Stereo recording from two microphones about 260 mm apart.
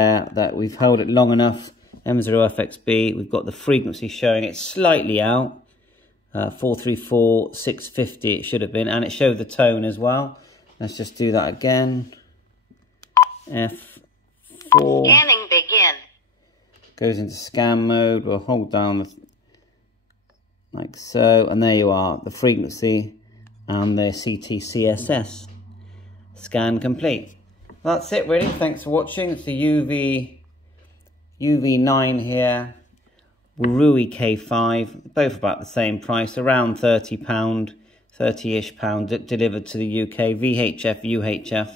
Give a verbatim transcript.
Uh, that we've held it long enough, M zero F X B, we've got the frequency showing it slightly out, uh, four three four, six fifty it should have been, and it showed the tone as well. Let's just do that again. F four. Scanning begin. Goes into scan mode. We'll hold down the, like so, and there you are, the frequency and the C T C S S. Scan complete. That's it really. Thanks for watching. It's the U V U V nine here, Warui K five, both about the same price, around thirty pounds, thirty-ish pound, delivered to the U K, V H F, U H F.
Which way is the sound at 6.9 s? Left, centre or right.
Centre.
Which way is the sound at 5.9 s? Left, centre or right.
Centre.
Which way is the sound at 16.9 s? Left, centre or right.
Centre.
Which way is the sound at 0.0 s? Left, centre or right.
Centre.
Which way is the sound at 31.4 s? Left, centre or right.
Centre.